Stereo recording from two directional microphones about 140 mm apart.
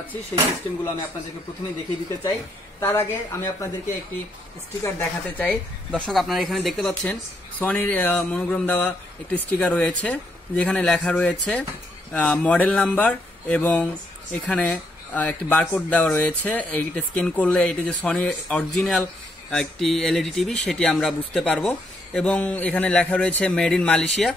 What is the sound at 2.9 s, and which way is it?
Speech, 20° left (ahead or behind).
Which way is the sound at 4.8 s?
15° left (ahead or behind).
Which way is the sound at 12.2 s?
10° left (ahead or behind).